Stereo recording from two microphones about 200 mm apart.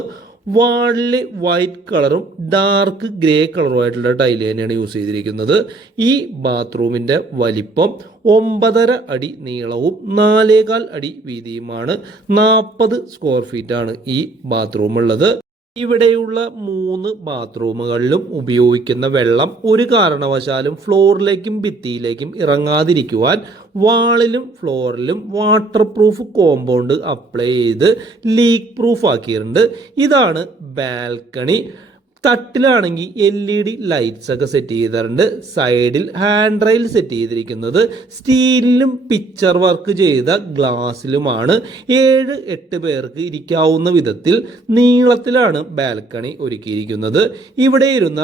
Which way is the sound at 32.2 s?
20° right (ahead or behind).